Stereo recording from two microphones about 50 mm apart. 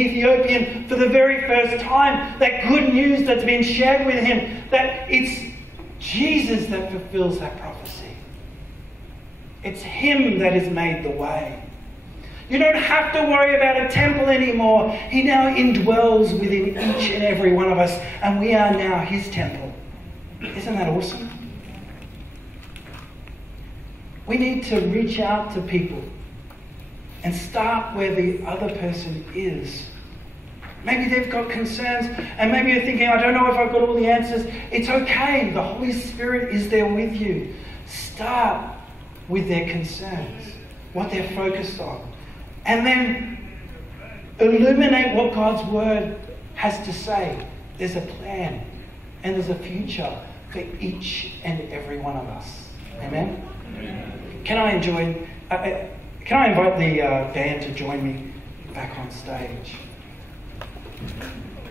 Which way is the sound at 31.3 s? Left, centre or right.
Centre.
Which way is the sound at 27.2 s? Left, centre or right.
Centre.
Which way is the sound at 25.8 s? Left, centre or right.
Left.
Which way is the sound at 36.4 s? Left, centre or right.
Centre.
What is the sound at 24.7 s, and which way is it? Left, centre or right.
A man's voice, centre.